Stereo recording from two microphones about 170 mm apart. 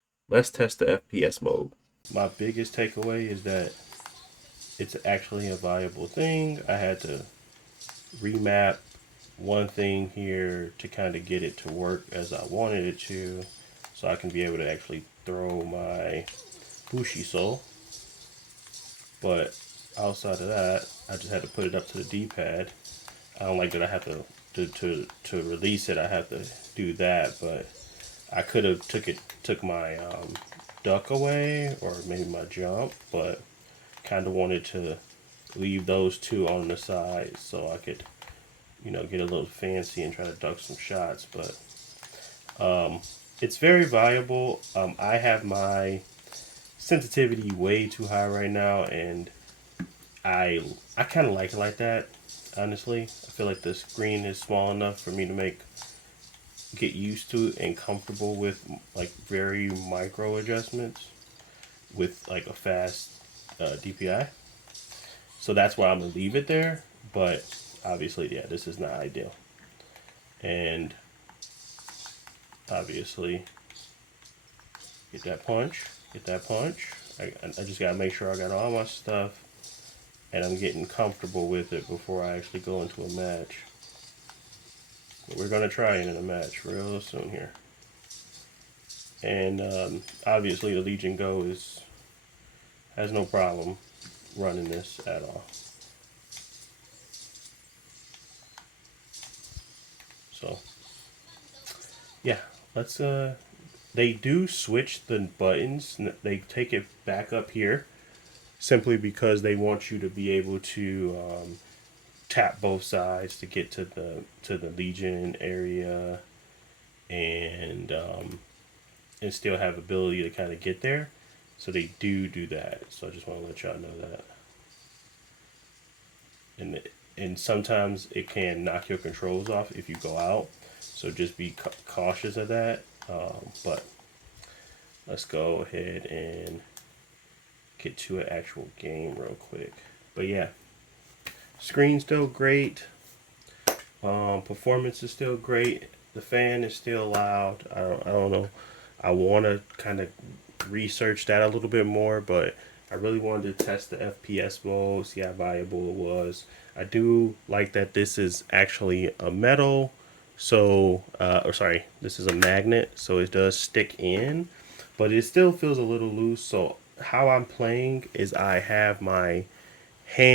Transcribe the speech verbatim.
Let's test the F P S mode. My biggest takeaway is that it's actually a viable thing. I had to remap one thing here to kind of get it to work as I wanted it to, so I can be able to actually throw my Bushi Soul. But outside of that, I just had to put it up to the D-pad. I don't like that I have to, to to to release it. I have to do that, but I could have took it took my um, duck away or maybe my jump, but kind of wanted to leave those two on the side so I could, you know, get a little fancy and try to duck some shots. But um, it's very viable. Um, I have my sensitivity way too high right now, and I I kind of like it like that. Honestly, I feel like the screen is small enough for me to make get used to and comfortable with like very micro adjustments with like a fast uh, D P I. So that's why I'm gonna leave it there. But obviously, yeah, this is not ideal. And obviously, get that punch, get that punch. I, I just gotta make sure I got all my stuff and I'm getting comfortable with it before I actually go into a match. But we're gonna try it in a match real soon here. And um, obviously, the Legion Go is has no problem running this at all. So, yeah, let's, uh, they do switch the buttons. They take it back up here simply because they want you to be able to um, tap both sides to get to the, to the Legion area and, um, and still have ability to kind of get there. So they do do that. So I just want to let y'all know that. And the, And sometimes it can knock your controls off if you go out. So just be ca cautious of that. Um, but let's go ahead and get to an actual game real quick. But yeah, screen's still great. Um, performance is still great. The fan is still loud. I don't, I don't know. I want to kind of research that a little bit more, but I really wanted to test the F P S mode, see how viable it was. I do like that this is actually a metal, so, uh, or sorry, this is a magnet, so it does stick in, but it still feels a little loose. So how I'm playing is I have my hand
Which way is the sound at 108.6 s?
80° right.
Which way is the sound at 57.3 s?
60° right (ahead or behind).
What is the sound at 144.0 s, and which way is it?
Speech, 80° right.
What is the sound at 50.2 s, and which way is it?
Speech, 65° right (ahead or behind).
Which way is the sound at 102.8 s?
65° right (ahead or behind).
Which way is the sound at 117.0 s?
70° right (ahead or behind).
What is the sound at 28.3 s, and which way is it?
Speech, 65° right (ahead or behind).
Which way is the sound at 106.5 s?
65° right (ahead or behind).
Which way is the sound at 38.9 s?
65° right (ahead or behind).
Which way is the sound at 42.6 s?
60° right (ahead or behind).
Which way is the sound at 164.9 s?
65° right (ahead or behind).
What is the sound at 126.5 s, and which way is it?
Speech, 70° right (ahead or behind).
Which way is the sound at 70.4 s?
60° right (ahead or behind).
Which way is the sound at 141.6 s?
75° right (ahead or behind).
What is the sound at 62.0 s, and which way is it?
Speech, 65° right (ahead or behind).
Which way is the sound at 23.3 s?
65° right (ahead or behind).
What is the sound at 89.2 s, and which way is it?
Speech, 60° right (ahead or behind).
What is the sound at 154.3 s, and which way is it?
Speech, 70° right (ahead or behind).